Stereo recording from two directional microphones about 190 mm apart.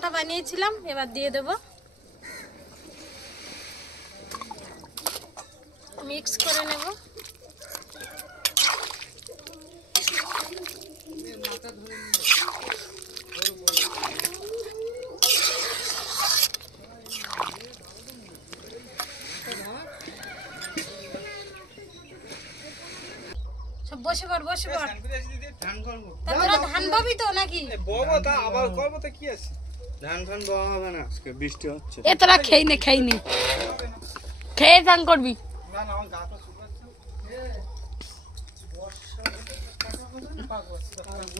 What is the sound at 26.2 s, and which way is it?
Speech, 5° right (ahead or behind).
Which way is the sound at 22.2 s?
60° left (ahead or behind).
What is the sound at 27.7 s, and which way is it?
A man's voice, 55° left (ahead or behind).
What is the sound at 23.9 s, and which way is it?
Speech, centre (ahead or behind).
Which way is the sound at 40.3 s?
50° right (ahead or behind).